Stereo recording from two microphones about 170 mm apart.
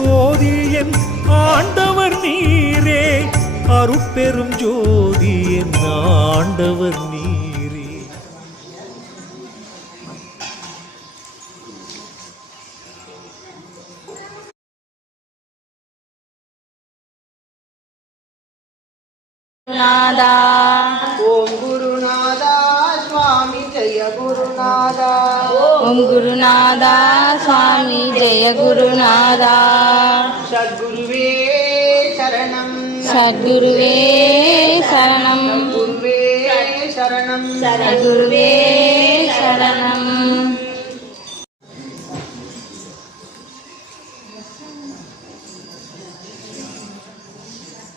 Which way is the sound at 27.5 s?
25° left (ahead or behind).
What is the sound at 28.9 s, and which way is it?
Chant, 30° left (ahead or behind).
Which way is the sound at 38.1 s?
15° left (ahead or behind).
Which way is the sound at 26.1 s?
20° left (ahead or behind).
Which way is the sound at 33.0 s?
25° left (ahead or behind).